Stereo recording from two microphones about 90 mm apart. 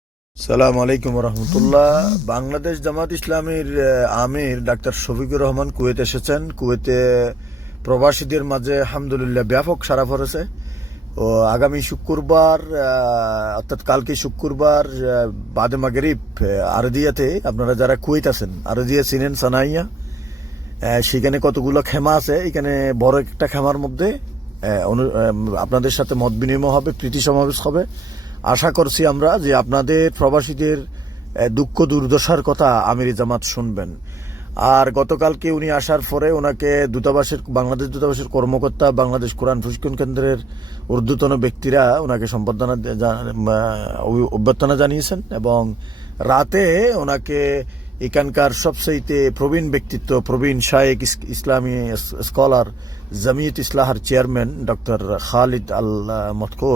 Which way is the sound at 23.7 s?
45° right (ahead or behind).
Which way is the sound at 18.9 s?
35° right (ahead or behind).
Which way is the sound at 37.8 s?
50° right (ahead or behind).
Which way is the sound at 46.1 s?
40° right (ahead or behind).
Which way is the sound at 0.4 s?
5° left (ahead or behind).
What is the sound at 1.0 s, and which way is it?
Speech, 20° right (ahead or behind).